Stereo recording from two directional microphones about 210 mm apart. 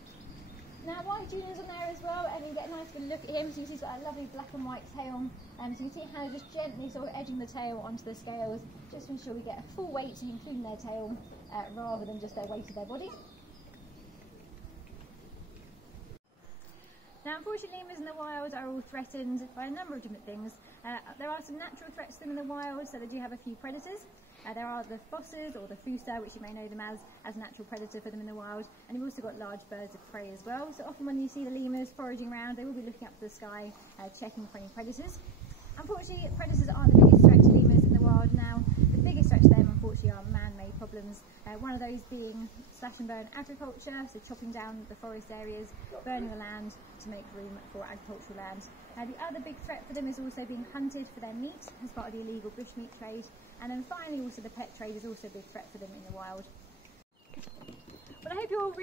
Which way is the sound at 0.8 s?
15° left (ahead or behind).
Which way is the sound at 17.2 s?
10° left (ahead or behind).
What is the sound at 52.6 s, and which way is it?
A woman's voice, 10° left (ahead or behind).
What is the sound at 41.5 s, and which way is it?
A woman's voice, 15° left (ahead or behind).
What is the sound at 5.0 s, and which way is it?
A woman's voice, 20° left (ahead or behind).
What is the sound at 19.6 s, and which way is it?
A woman's voice, 10° left (ahead or behind).